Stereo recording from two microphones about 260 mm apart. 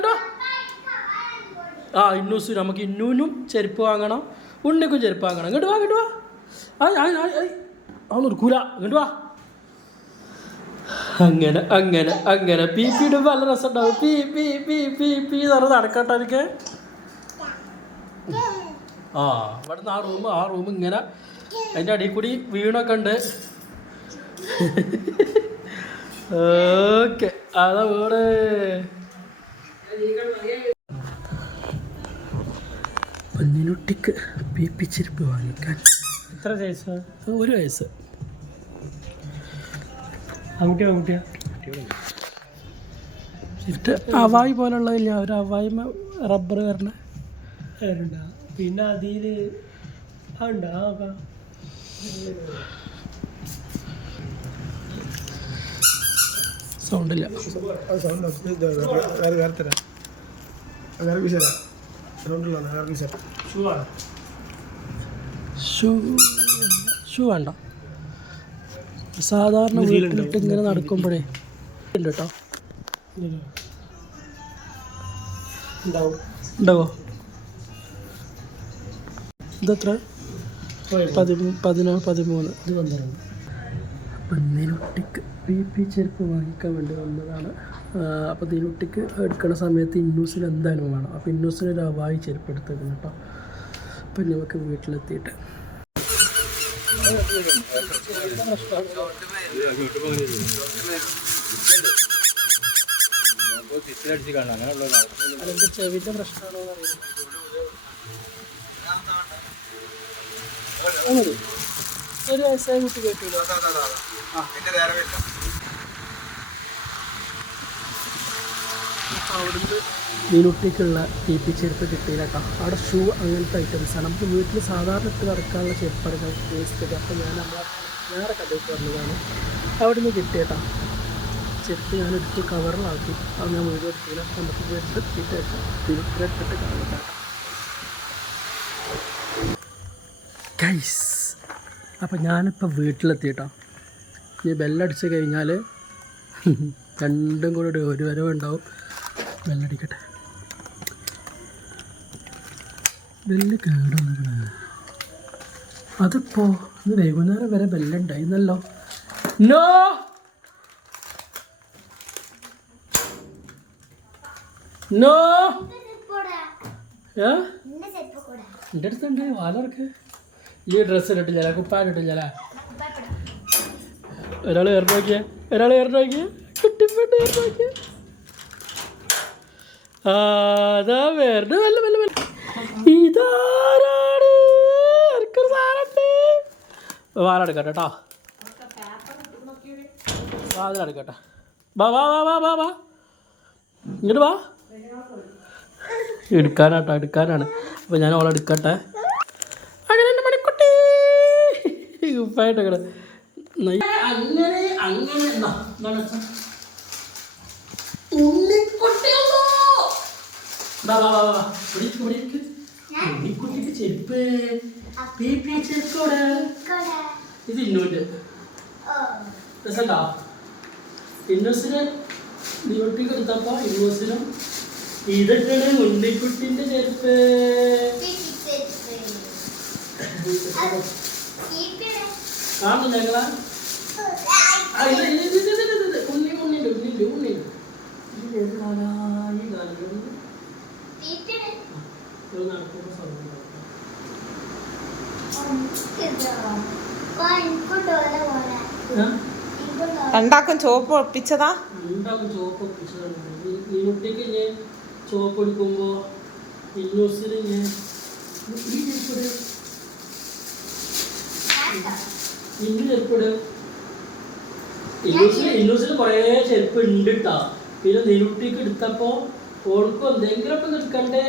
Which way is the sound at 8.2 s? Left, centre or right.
Centre.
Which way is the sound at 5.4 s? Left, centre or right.
Centre.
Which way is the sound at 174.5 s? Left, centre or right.
Centre.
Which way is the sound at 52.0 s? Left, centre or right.
Centre.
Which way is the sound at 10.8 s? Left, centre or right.
Centre.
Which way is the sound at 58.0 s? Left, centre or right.
Right.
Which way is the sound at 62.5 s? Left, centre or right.
Right.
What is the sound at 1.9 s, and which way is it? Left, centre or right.
Speech, centre.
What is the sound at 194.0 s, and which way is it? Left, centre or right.
Speech, centre.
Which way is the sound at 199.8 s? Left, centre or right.
Centre.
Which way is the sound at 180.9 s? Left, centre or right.
Centre.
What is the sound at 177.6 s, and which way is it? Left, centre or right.
Speech, centre.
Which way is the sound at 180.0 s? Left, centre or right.
Centre.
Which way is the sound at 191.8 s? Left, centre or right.
Centre.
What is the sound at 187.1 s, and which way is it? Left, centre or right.
Speech, centre.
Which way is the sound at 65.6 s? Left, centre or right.
Right.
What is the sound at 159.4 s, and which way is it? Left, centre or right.
Speech, centre.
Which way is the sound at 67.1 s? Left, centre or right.
Right.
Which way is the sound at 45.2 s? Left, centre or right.
Centre.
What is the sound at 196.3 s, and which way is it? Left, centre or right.
Speech, centre.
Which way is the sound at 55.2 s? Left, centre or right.
Centre.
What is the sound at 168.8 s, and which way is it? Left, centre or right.
Speech, centre.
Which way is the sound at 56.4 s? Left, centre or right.
Centre.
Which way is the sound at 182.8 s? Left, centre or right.
Centre.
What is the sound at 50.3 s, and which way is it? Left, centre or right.
Speech, right.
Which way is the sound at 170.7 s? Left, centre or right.
Centre.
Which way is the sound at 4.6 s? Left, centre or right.
Left.